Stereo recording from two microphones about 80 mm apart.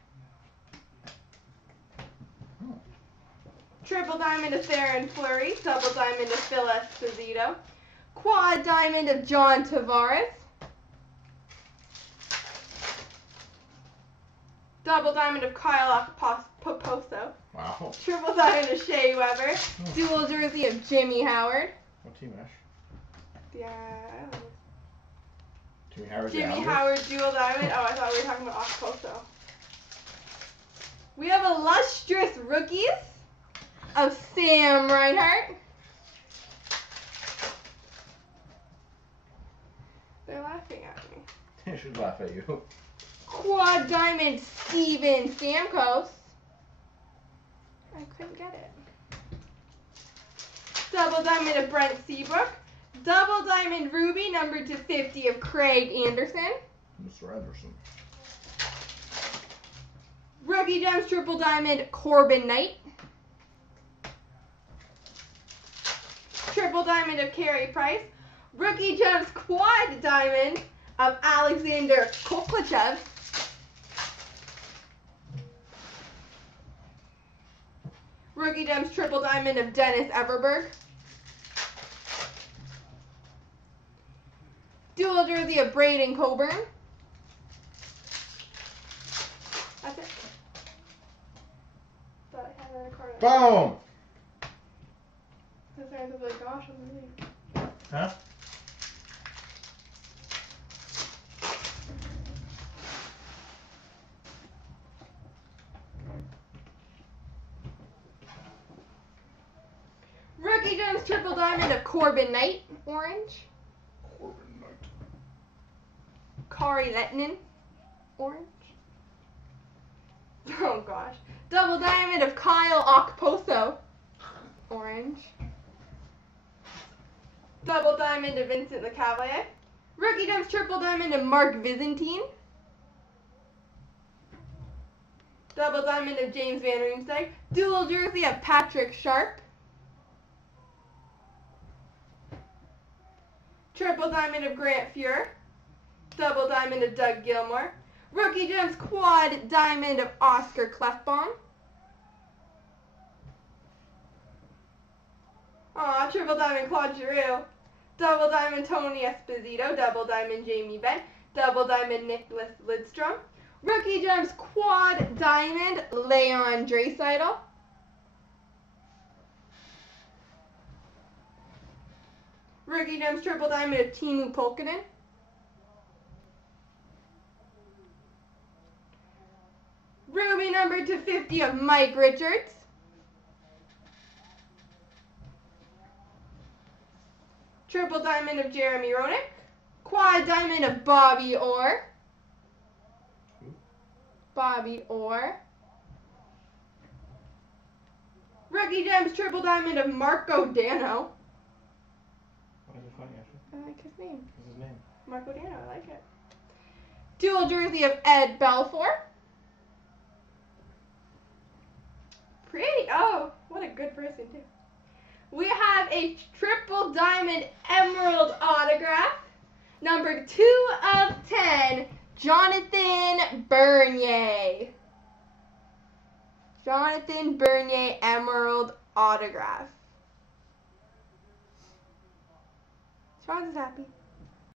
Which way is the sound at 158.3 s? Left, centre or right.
Right.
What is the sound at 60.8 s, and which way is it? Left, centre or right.
A woman's voice, right.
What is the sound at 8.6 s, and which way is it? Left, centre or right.
Speech, right.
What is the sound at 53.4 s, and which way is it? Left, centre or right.
A woman's voice, right.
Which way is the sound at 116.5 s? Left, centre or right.
Right.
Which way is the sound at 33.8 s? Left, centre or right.
Right.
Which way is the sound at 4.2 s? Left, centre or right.
Right.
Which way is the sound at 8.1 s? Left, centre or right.
Right.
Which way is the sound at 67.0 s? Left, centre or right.
Right.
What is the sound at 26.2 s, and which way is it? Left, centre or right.
Speech, right.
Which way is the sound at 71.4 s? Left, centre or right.
Right.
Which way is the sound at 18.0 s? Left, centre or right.
Right.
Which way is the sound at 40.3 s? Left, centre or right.
Right.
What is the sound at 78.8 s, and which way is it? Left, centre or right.
A woman's voice, right.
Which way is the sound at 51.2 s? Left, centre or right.
Right.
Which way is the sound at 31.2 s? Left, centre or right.
Right.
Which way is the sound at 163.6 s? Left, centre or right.
Right.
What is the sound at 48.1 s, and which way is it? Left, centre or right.
A woman's voice, right.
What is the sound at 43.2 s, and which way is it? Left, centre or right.
A child's voice, right.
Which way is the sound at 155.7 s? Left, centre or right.
Right.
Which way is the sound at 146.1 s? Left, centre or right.
Right.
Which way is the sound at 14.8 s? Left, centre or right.
Right.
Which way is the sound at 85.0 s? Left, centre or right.
Right.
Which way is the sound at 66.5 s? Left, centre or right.
Right.